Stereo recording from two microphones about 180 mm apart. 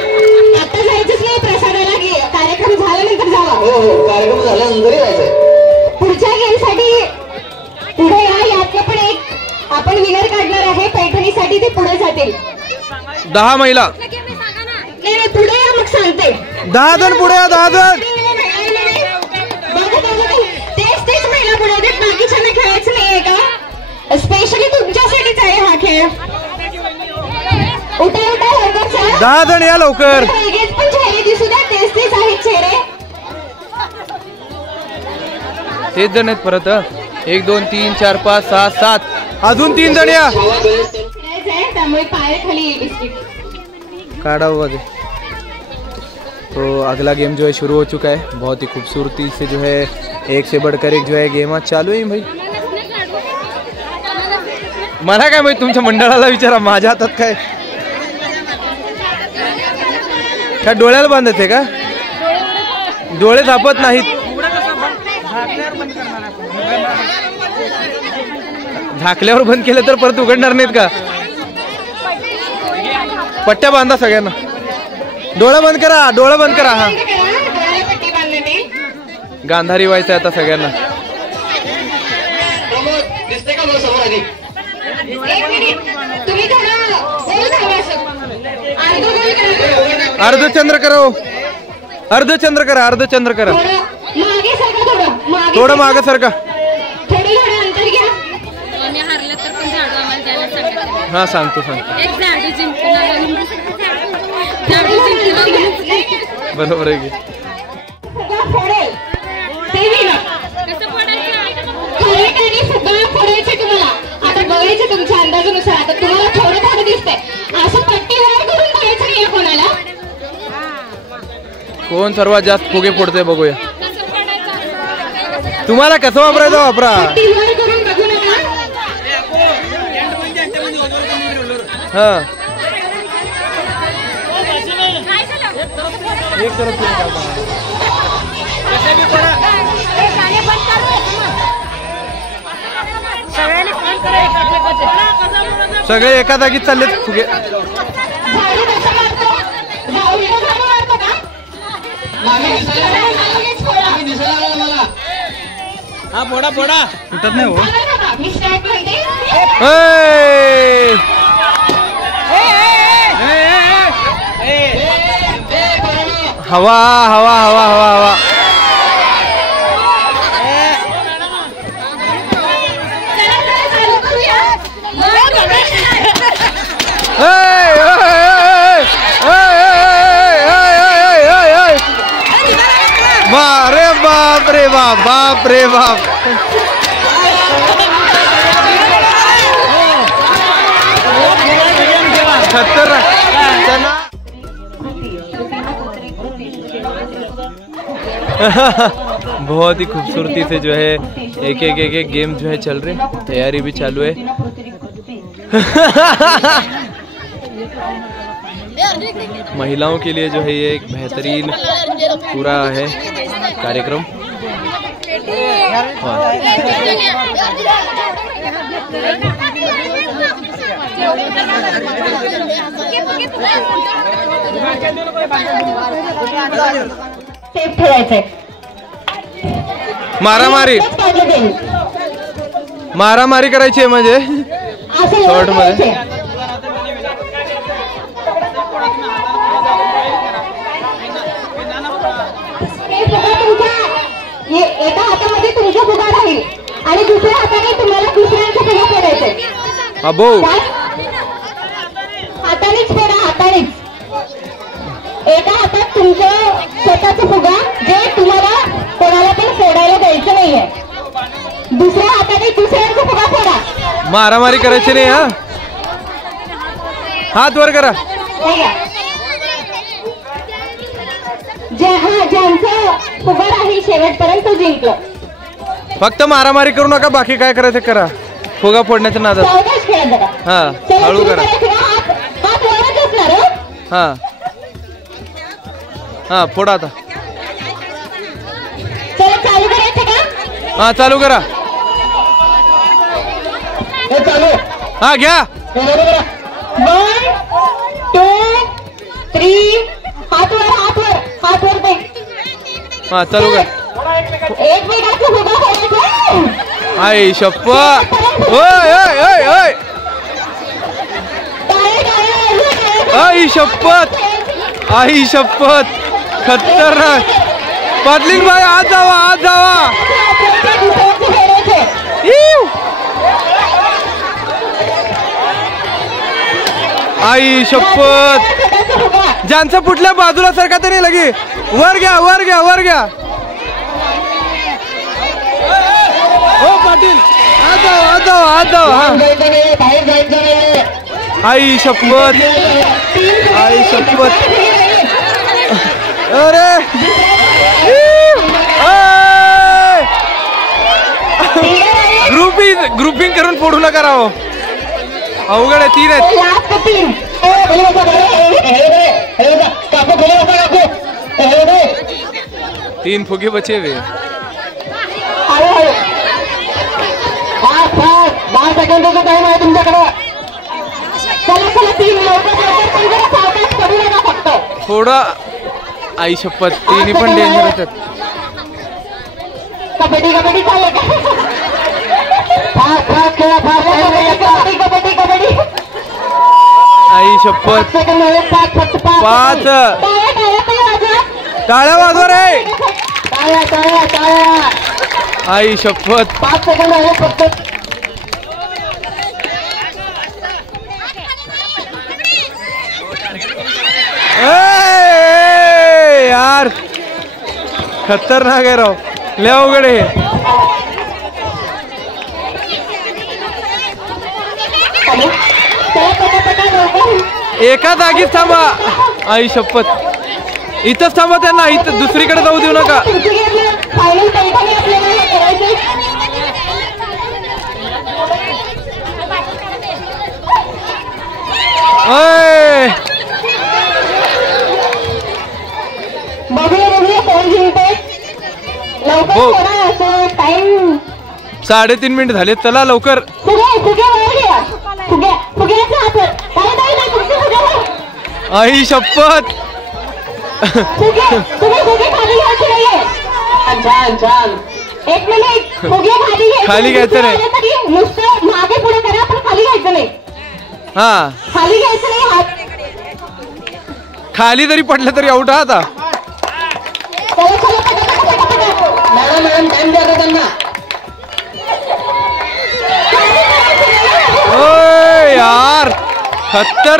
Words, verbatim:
आता जायचंच नाही प्रसादाला, कार्यक्रम झाल्यानंतर जावा. हो हो कार्यक्रम झाल्यानंतरही जायचंय. पुढच्या गेमसाठी पुढे या. यातलं पण एक आपण विनर काढणार आहे पैठणीसाठी, ते पुढे जातील. दहा महिला नाही पुढे या मग सांगते. दहा जण पुढे या. दहा जण तेच तेच महिला पुढे येतात. बाकीच्यांना खेळायचं नाहीये का? स्पेशली तुमच्यासाठीच आहे हा खेळ. उठा उठा लवकर. दहा जण या लवकर. वेगळेच पण चेहरे दिसू द्या. तेच तेच आहेत चेहरे. तेच जण आहेत परत. एक दोन तीन चार पाच सहा सात. अजून तीन जण या. त्यामुळे पाय खाली येईल बिस्किट. काढ़ा हुआ दे. तो अगला गेम जो है शुरू हो चुका है. बहुत ही खूबसूरती से जो है एक से बढ़कर एक जो है गेम आज चालू है भाई. मला काय माहिती, तुमच्या मंडळाला विचारा. माझ्या हातात काय काय डोळ्याला बांधते का? डोळे झापत नाहीत. झाकल्यावर बंद केलं तर परत उघडणार नाहीत का? पट्ट्या बांधा सगळ्यांना. डोळे बंद करा. डोळे बंद करा. हा गांधारी व्हायचं आता सगळ्यांना. अर्धचंद्र करा. अर्धचंद्र करा. अर्धचंद्र करा. थोडं मागे सरका. हा सांगतो सांगतो. बरोबर आहे की. आता बघायचं तुमच्या अंदाजानुसार. आता तुम्हाला थोडं थोडं दिसतंय असं पट्टी वर करून बघायचं नाही कोणाला. कोण सर्वात जास्त फुगे फोडते बघूया. तुम्हाला कसं वापरायचं वापरा. हा एक तरफ सगळे एका जागीत चालले फुगे. हा फोडा फोडा. फुटत नाही हो. हवा हवा हवा हवा हवा. अरे बाप रे बाप. बाप रे बाप. खतरनाक. बहुत ही खूबसूरती से जो है एक एक एक एक गेम जो है चल रहे. तैयारी भी चालू है. महिलाओं के लिए जो है ये एक बेहतरीन पूरा है कार्यक्रम. मारामारी मारामारी करायची आहे म्हणजे शॉर्ट मध्ये. एका हातामध्ये तुमचा फुगा राहील आणि दुसऱ्या हाताने तुम्हाला दुसऱ्यांचा फुगा फोडायचा. अबो हातानेच फोडा. हातानेच एका हातात तुमचं स्वतःचं फुगा जे तुम्हाला कोणाला पण फोडायला द्यायचं नाहीये, दुसऱ्या हाताने दुसऱ्यांचा फुगा फोडा. मारामारी करायची नाही हा. हात वर करा. जे हा ज्यांचं फुगा राहील शेवटपर्यंत जिंकलं. फक्त मारामारी करू नका, बाकी काय करायचं करा. फुगा फोडण्याच्या नादात हा हळू करा. हा हा फोडा आता. हा चालू करा. हा घ्या. वन टू थ्री हात वर हात वर हात वर. हा चालू कर. एक मिनिटाचा फुगा फोडायचा. आई शप्पथ. ओय ओय ओय ओय आई शप्पथ. आई शप्पथ खतरनाक. पाटलिंग भाई आज जावा आज जावा. आई शप्पथ. ज्यांचं पुटल्या बाजूला सारखा तरी लगी वर घ्या वर घ्या वर घ्या. हो पाटील आज जावा आज जावा आज जावा. आई शप्पथ आई शप्पथ. अरे ग्रुपिंग ग्रुपिंग करून फोडू नका राव. अवघड आहे. तीन आहेत. तीन फुगे बचे हुए. दहा सेकंदाचा टाइम आहे तुमच्याकडे. थोडा आई शपथ तिन्ही पण डेंजर होतात. कबड्डी कबड्डी कबड्डी कबड्डी. आई शपथ. पाच टाळ्या वाजवा रे. आई शपथ. पाच सेकंद आहे फक्त. यार खतरनाक आहे राव. लय अवघड आहे. एका जागीच थांबा. आई शपथ. इथंच थांबा त्यांना. इथं दुसरीकडे जाऊ देऊ नका. ओय साडेतीन मिनिट झाले. चला लवकर. आई शपथ. खाली घ्यायचं नाही. नुसतं मागे पुढे करा पण खाली घ्यायचं नाही. हा खाली घ्यायचं नाही. हात खाली जरी पडलं तरी आउट. आता मॅडम मॅडम टाइम द्या त्यांना. यार खतर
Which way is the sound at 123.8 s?
40° right (ahead or behind).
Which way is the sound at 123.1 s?
5° right (ahead or behind).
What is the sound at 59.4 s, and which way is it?
Chatter, 50° left (ahead or behind).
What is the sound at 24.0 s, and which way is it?
Speech, 30° left (ahead or behind).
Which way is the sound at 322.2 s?
5° left (ahead or behind).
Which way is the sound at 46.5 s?
15° left (ahead or behind).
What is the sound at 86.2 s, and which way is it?
Chatter, 45° right (ahead or behind).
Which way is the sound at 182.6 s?
60° left (ahead or behind).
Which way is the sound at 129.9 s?
60° left (ahead or behind).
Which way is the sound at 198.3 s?
10° left (ahead or behind).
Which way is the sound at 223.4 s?
90° left.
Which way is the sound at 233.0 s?
Centre (ahead or behind).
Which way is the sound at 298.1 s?
30° left (ahead or behind).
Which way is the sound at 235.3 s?
Centre (ahead or behind).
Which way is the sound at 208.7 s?
65° left (ahead or behind).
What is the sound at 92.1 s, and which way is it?
A man's voice, 10° left (ahead or behind).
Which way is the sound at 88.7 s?
60° right (ahead or behind).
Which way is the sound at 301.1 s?
20° left (ahead or behind).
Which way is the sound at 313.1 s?
5° left (ahead or behind).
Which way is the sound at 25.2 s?
45° left (ahead or behind).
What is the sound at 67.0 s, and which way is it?
Chatter, 85° left.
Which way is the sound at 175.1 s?
45° left (ahead or behind).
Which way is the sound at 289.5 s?
35° left (ahead or behind).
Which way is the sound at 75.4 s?
20° left (ahead or behind).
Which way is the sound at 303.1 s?
5° left (ahead or behind).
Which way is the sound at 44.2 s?
15° left (ahead or behind).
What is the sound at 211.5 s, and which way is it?
Speech, 70° left (ahead or behind).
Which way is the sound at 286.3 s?
Centre (ahead or behind).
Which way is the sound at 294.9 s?
5° left (ahead or behind).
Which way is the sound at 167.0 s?
5° left (ahead or behind).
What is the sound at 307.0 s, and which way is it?
Speech, 5° left (ahead or behind).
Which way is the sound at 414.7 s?
45° left (ahead or behind).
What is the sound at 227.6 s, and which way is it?
Speech, 25° left (ahead or behind).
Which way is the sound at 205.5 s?
10° left (ahead or behind).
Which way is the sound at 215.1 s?
35° right (ahead or behind).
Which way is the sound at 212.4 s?
5° left (ahead or behind).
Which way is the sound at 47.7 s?
20° left (ahead or behind).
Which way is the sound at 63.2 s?
10° left (ahead or behind).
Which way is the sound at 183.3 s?
Centre (ahead or behind).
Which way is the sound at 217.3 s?
45° left (ahead or behind).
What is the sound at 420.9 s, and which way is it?
A man's voice, 5° left (ahead or behind).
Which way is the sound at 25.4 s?
70° left (ahead or behind).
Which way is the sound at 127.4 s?
65° right (ahead or behind).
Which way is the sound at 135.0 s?
80° left.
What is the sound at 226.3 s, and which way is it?
Speech, 15° right (ahead or behind).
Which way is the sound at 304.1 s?
20° left (ahead or behind).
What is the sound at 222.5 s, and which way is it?
Speech, 60° left (ahead or behind).